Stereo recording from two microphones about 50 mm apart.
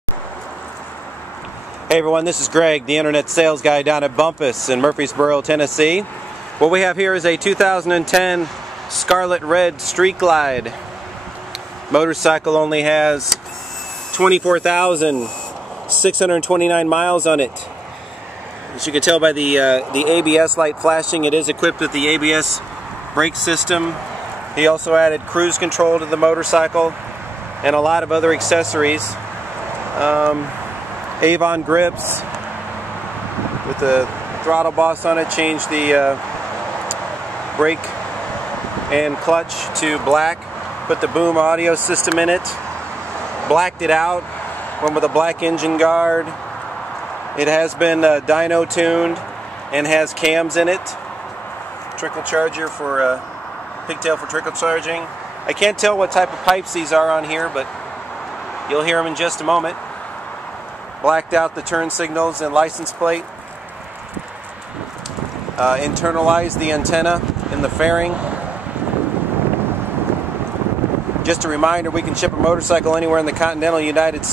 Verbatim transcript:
Hey everyone, this is Greg, the internet sales guy down at Bumpus in Murfreesboro, Tennessee. What we have here is a two thousand ten Scarlet Red Street Glide. Motorcycle only has twenty-four thousand six hundred twenty-nine miles on it. As you can tell by the uh, the A B S light flashing, it is equipped with the A B S brake system. He also added cruise control to the motorcycle and a lot of other accessories. Um, Avon grips with the throttle boss on it. Changed the uh, brake and clutch to black. Put the Boom audio system in it. Blacked it out. Went with a black engine guard. It has been uh, dyno tuned and has cams in it. Trickle charger for uh, pigtail for trickle charging. I can't tell what type of pipes these are on here, but you'll hear them in just a moment. Blacked out the turn signals and license plate. Uh, internalized the antenna in the fairing. Just a reminder, we can ship a motorcycle anywhere in the continental United States.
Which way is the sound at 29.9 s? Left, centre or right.
Right.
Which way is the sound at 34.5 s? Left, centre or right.
Right.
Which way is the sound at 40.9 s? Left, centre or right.
Centre.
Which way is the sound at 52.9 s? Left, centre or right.
Centre.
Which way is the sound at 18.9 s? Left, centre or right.
Centre.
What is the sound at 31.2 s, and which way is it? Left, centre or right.
Speech, right.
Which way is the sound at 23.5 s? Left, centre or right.
Centre.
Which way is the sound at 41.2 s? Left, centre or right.
Right.